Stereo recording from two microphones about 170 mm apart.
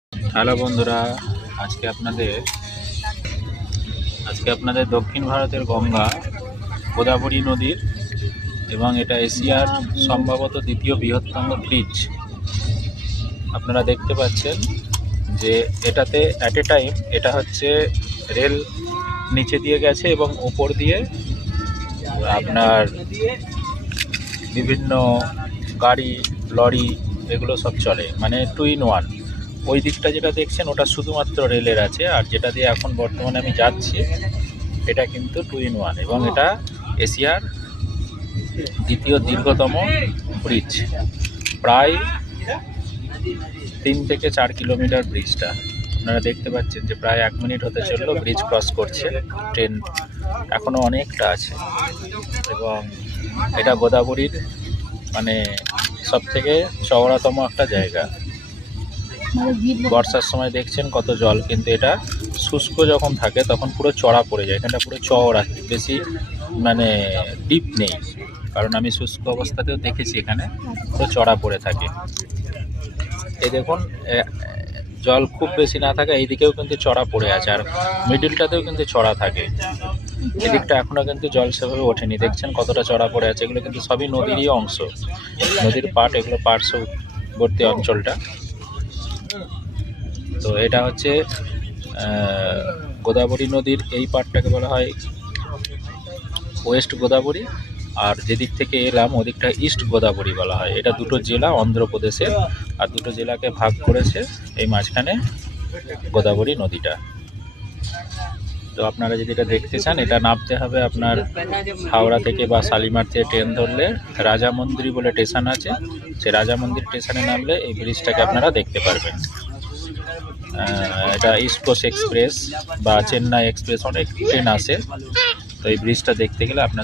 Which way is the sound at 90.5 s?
20° left (ahead or behind).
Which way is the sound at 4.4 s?
5° left (ahead or behind).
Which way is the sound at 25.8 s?
15° left (ahead or behind).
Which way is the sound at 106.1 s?
20° left (ahead or behind).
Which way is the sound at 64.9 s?
25° left (ahead or behind).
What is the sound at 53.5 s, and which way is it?
Speech, 20° left (ahead or behind).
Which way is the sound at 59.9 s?
25° left (ahead or behind).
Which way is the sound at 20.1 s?
Centre (ahead or behind).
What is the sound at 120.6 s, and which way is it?
Speech, 20° left (ahead or behind).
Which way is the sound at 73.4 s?
20° left (ahead or behind).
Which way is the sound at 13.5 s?
20° left (ahead or behind).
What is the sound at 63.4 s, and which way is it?
Speech, 20° left (ahead or behind).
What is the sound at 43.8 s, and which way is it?
Speech, 20° left (ahead or behind).